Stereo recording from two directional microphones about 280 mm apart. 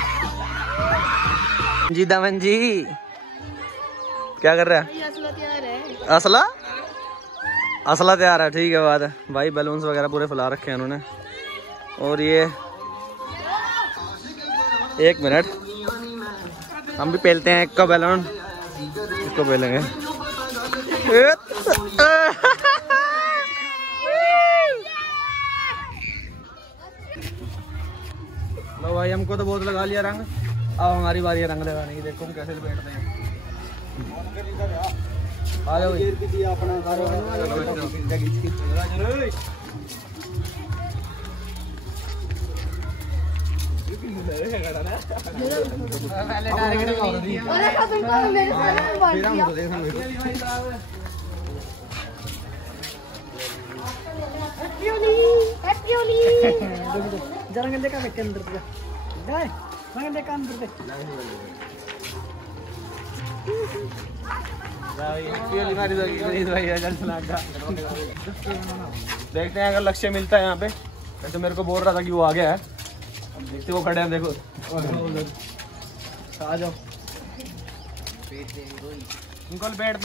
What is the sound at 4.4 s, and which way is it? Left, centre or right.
A man's voice, centre.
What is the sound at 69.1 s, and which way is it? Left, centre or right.
Speech, centre.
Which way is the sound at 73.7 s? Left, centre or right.
Centre.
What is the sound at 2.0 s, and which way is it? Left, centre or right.
A man's voice, centre.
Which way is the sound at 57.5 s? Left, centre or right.
Centre.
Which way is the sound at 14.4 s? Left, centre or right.
Left.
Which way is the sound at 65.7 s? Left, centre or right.
Centre.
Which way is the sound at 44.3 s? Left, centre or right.
Left.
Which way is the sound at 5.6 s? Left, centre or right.
Left.